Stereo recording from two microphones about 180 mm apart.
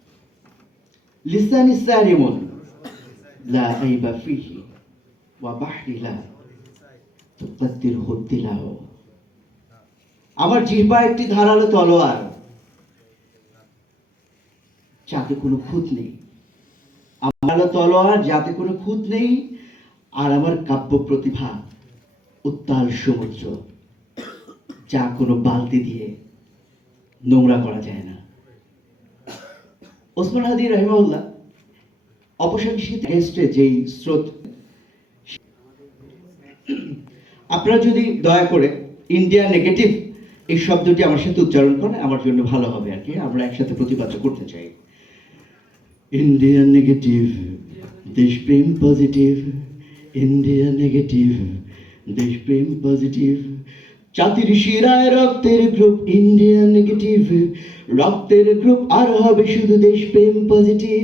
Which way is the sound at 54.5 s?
40° left (ahead or behind).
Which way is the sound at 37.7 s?
40° left (ahead or behind).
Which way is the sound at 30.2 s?
40° left (ahead or behind).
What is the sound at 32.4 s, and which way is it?
Speech, 40° left (ahead or behind).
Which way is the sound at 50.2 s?
40° left (ahead or behind).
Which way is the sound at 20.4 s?
40° left (ahead or behind).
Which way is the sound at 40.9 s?
40° left (ahead or behind).